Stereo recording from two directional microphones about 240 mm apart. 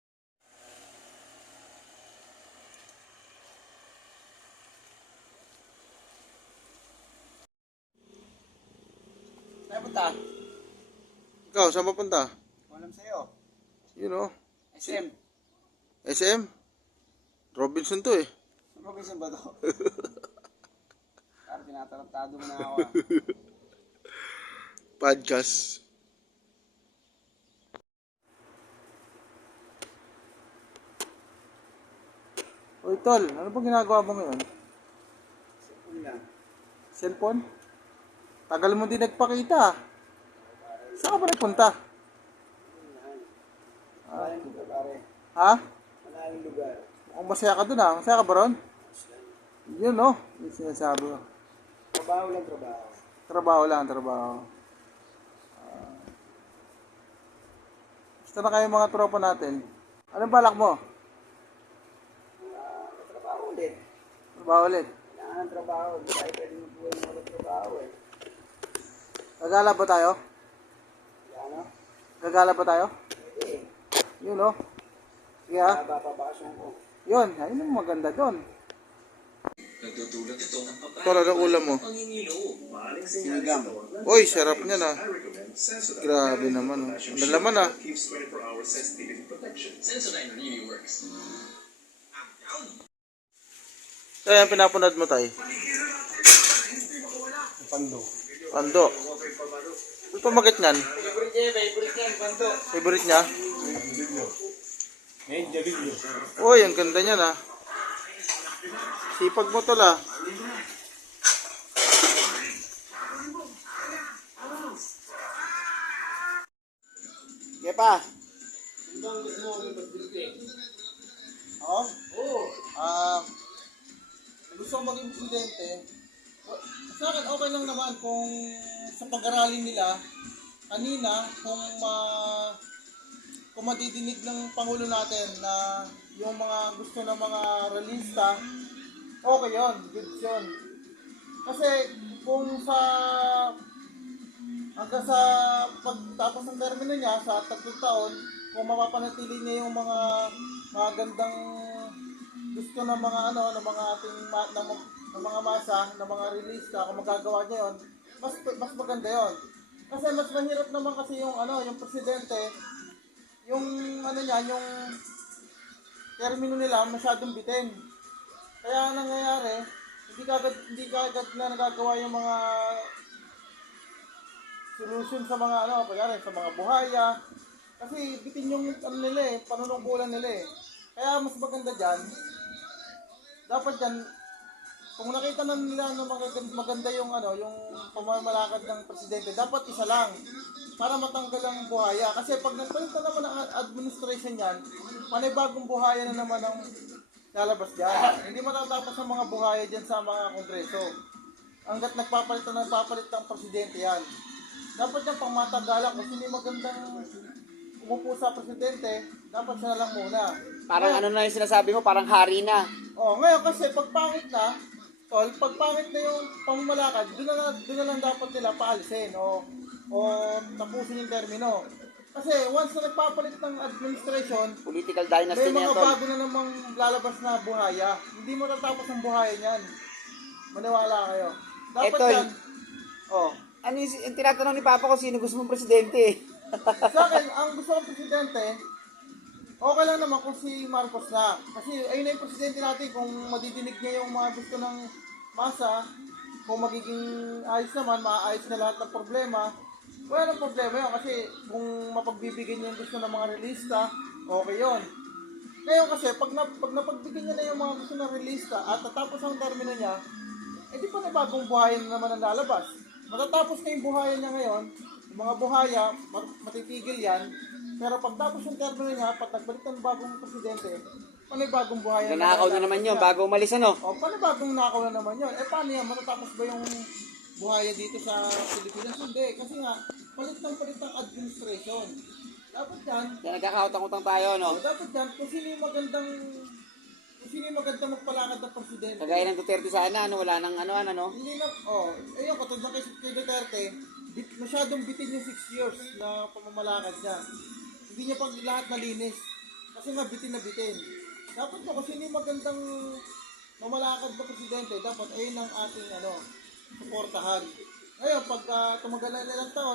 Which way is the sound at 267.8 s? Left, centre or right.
Right.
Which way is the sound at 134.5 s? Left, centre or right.
Right.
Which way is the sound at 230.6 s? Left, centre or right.
Right.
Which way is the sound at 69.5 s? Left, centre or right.
Centre.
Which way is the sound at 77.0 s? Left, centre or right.
Centre.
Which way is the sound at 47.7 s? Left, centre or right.
Centre.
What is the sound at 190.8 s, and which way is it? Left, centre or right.
Speech, right.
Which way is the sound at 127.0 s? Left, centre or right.
Right.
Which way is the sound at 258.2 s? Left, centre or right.
Right.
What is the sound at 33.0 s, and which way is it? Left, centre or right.
Speech, centre.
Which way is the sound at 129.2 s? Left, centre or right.
Right.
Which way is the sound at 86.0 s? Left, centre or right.
Centre.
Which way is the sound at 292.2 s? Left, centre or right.
Right.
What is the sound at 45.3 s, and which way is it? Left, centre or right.
Speech, centre.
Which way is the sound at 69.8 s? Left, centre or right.
Centre.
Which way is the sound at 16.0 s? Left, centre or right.
Centre.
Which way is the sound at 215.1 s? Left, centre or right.
Right.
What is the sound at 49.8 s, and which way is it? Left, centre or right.
Speech, centre.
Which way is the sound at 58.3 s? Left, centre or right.
Centre.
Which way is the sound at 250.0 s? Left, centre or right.
Right.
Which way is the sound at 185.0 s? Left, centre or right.
Right.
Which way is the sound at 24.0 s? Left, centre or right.
Centre.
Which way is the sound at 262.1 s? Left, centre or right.
Right.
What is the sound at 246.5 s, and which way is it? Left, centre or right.
A woman's voice, right.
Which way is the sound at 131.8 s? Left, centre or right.
Right.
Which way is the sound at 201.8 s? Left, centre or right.
Right.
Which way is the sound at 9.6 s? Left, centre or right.
Centre.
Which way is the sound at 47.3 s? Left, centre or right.
Centre.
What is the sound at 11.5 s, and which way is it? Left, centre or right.
Speech, centre.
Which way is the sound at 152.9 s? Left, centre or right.
Right.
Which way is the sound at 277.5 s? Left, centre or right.
Right.